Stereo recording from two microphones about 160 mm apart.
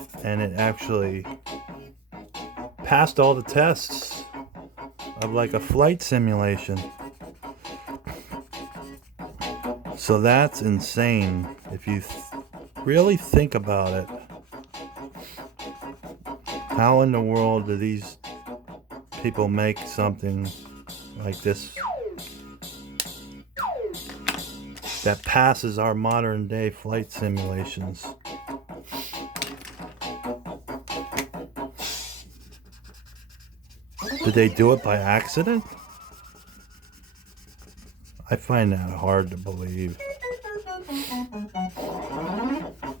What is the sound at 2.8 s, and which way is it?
Speech, 60° right (ahead or behind).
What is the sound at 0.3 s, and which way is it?
Speech, 65° right (ahead or behind).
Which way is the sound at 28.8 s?
55° right (ahead or behind).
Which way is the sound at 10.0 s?
70° right (ahead or behind).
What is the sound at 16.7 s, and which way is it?
Speech, 65° right (ahead or behind).